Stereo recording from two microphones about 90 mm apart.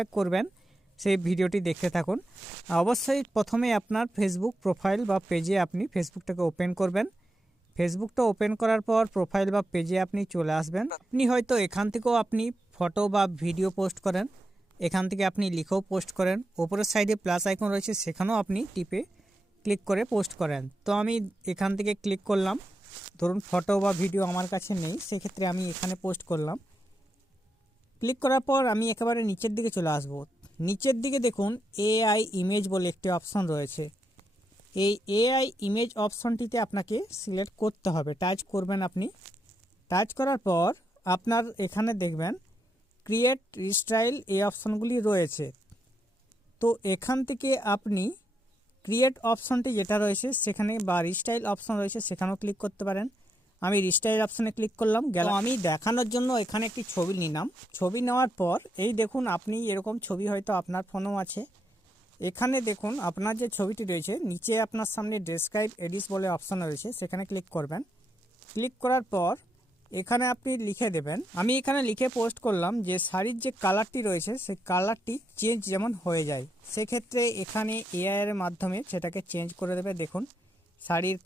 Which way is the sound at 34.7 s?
45° left (ahead or behind).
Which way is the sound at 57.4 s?
30° left (ahead or behind).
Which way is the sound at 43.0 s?
30° left (ahead or behind).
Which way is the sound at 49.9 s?
20° left (ahead or behind).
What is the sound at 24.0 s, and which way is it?
Speech, 30° left (ahead or behind).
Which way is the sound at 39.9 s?
30° left (ahead or behind).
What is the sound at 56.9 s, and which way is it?
Speech, 35° left (ahead or behind).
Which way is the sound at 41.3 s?
35° left (ahead or behind).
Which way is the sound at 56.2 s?
45° left (ahead or behind).